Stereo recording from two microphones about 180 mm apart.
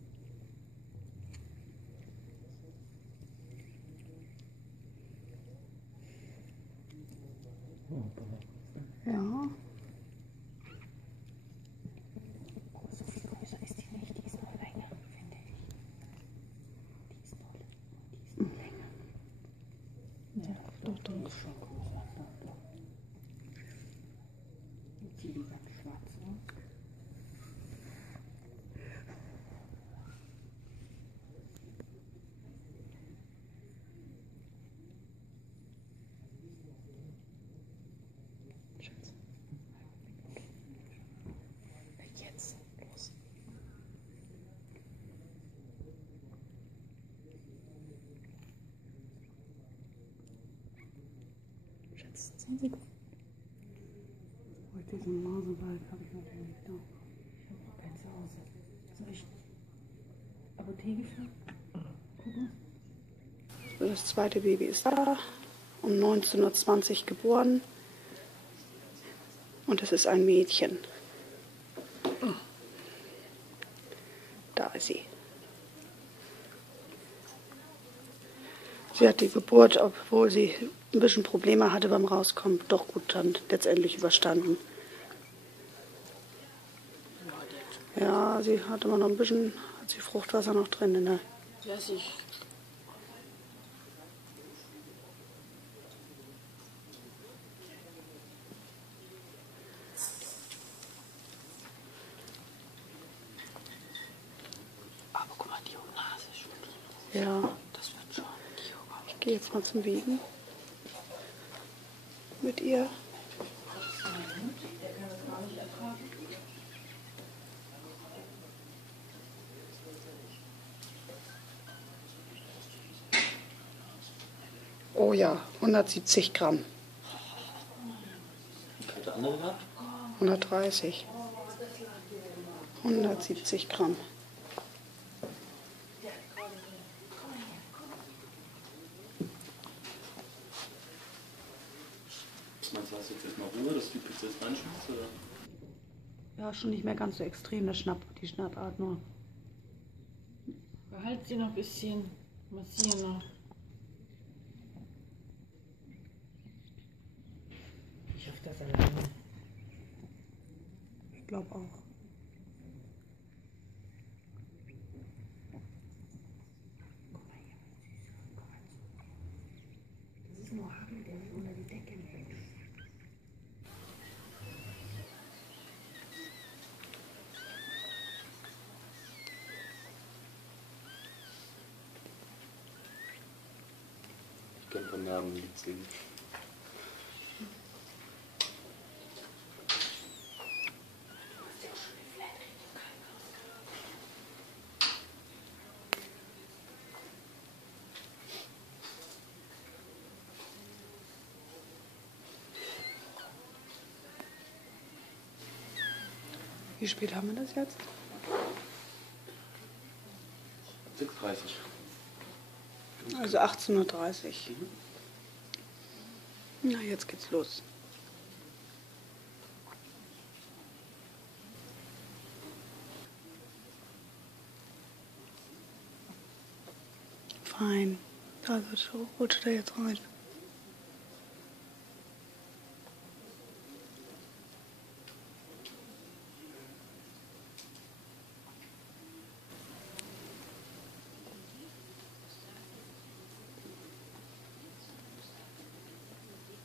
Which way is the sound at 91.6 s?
25° left (ahead or behind).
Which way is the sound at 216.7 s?
Centre (ahead or behind).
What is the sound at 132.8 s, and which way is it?
A woman's voice, 5° right (ahead or behind).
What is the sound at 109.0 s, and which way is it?
Whispering, 10° right (ahead or behind).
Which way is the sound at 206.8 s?
Centre (ahead or behind).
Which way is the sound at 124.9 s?
5° right (ahead or behind).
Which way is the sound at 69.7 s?
10° right (ahead or behind).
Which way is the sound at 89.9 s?
10° right (ahead or behind).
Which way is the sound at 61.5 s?
5° left (ahead or behind).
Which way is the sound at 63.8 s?
5° right (ahead or behind).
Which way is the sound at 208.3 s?
10° left (ahead or behind).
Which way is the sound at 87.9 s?
10° right (ahead or behind).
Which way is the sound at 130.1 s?
5° right (ahead or behind).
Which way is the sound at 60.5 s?
40° left (ahead or behind).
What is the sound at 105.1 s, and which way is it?
Whispering, 35° left (ahead or behind).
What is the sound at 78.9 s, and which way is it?
Speech, 10° right (ahead or behind).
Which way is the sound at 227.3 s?
5° right (ahead or behind).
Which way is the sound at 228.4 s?
10° right (ahead or behind).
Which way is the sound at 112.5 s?
Centre (ahead or behind).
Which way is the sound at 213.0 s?
Centre (ahead or behind).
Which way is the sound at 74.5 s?
10° right (ahead or behind).